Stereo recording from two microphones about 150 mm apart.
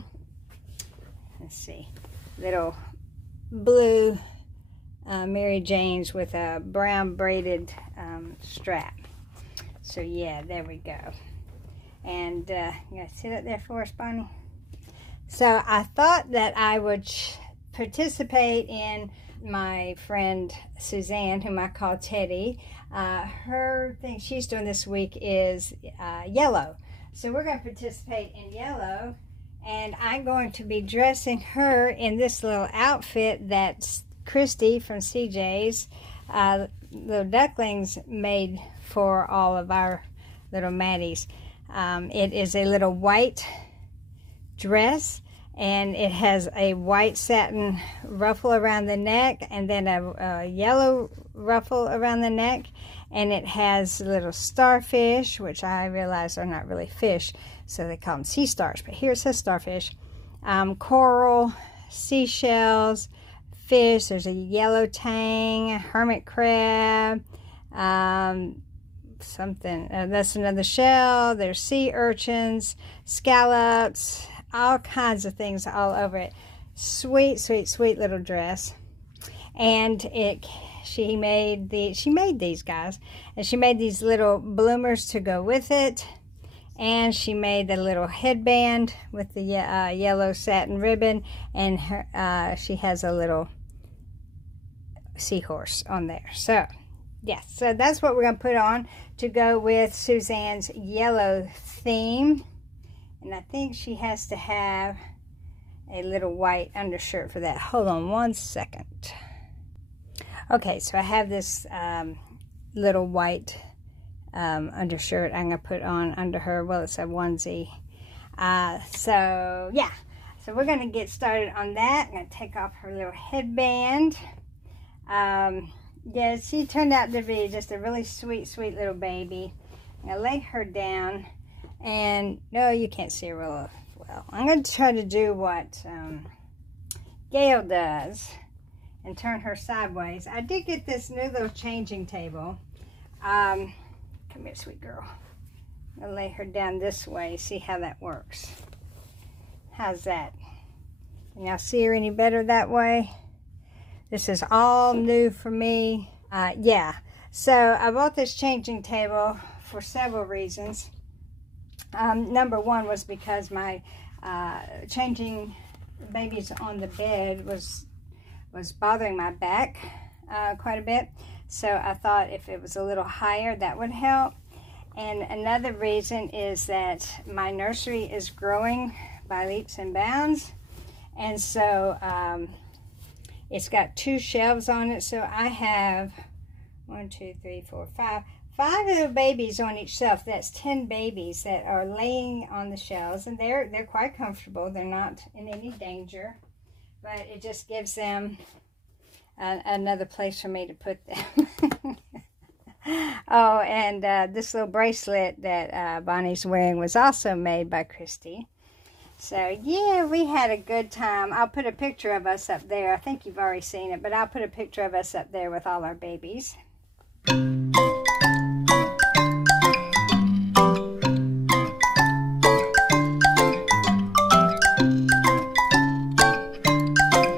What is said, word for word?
let's see, little blue uh, Mary Janes with a brown braided um, strap. So yeah, there we go. And uh, you gotta sit up there for us, Bonnie. So I thought that I would participate in my friend Suzanne, whom I call Teddy. Uh, her thing she's doing this week is uh, yellow. So we're going to participate in yellow, and I'm going to be dressing her in this little outfit that Christy from C J's uh, Little Ducklings made for all of our little Maddies. Um, it is a little white dress, and it has a white satin ruffle around the neck, and then a, a yellow ruffle around the neck, and it has little starfish, which I realize are not really fish, so they call them sea stars, but here it says starfish. Um, coral, seashells, fish. There's a yellow tang, hermit crab, um, something, uh, that's another shell. There's sea urchins, scallops, all kinds of things all over it. Sweet, sweet, sweet little dress. And it, she made the, she made these guys, and she made these little bloomers to go with it, and she made the little headband with the uh, yellow satin ribbon, and her, uh, she has a little seahorse on there. So yes, so that's what we're going to put on to go with Suzanne's yellow theme. And I think she has to have a little white undershirt for that. Hold on one second. Okay, so I have this um, little white um, undershirt I'm going to put on under her. Well, it's a onesie. Uh, so, yeah. So we're going to get started on that. I'm going to take off her little headband. Um, yeah, she turned out to be just a really sweet, sweet little baby. I'm going to lay her down. And no, you can't see her real well. I'm going to try to do what um, Gail does and turn her sideways. I did get this new little changing table. Um, come here, sweet girl. I'll lay her down this way, see how that works. How's that? Can y'all see her any better that way? This is all new for me. Uh, yeah, so I bought this changing table for several reasons. Um, number one was because my uh, changing babies on the bed was was bothering my back uh, quite a bit. So I thought if it was a little higher, that would help. And another reason is that my nursery is growing by leaps and bounds. And so um, it's got two shelves on it. So I have one, two, three, four, five. Five little babies on each shelf. That's ten babies that are laying on the shelves, and they're they're quite comfortable. They're not in any danger, but it just gives them a, another place for me to put them. Oh, and uh, this little bracelet that uh, Bonnie's wearing was also made by Christy. So yeah, we had a good time. I'll put a picture of us up there. I think you've already seen it, but I'll put a picture of us up there with all our babies.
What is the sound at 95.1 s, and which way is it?
Speech, 25° left (ahead or behind).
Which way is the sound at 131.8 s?
25° left (ahead or behind).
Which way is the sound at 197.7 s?
40° left (ahead or behind).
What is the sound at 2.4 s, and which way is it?
A woman's voice, 15° left (ahead or behind).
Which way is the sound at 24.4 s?
30° left (ahead or behind).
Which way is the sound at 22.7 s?
30° left (ahead or behind).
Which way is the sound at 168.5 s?
15° left (ahead or behind).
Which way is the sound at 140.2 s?
35° right (ahead or behind).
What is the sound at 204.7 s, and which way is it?
A woman's voice, 5° left (ahead or behind).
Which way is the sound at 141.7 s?
30° right (ahead or behind).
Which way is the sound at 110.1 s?
15° left (ahead or behind).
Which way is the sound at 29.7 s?
45° left (ahead or behind).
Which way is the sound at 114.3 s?
20° left (ahead or behind).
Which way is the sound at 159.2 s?
20° left (ahead or behind).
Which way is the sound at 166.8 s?
35° left (ahead or behind).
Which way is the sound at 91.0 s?
25° left (ahead or behind).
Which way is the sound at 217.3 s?
Centre (ahead or behind).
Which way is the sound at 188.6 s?
45° left (ahead or behind).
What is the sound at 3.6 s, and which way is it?
A woman's voice, 35° left (ahead or behind).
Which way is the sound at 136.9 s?
15° left (ahead or behind).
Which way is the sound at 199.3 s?
25° left (ahead or behind).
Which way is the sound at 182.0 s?
25° left (ahead or behind).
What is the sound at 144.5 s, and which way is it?
Speech, 15° left (ahead or behind).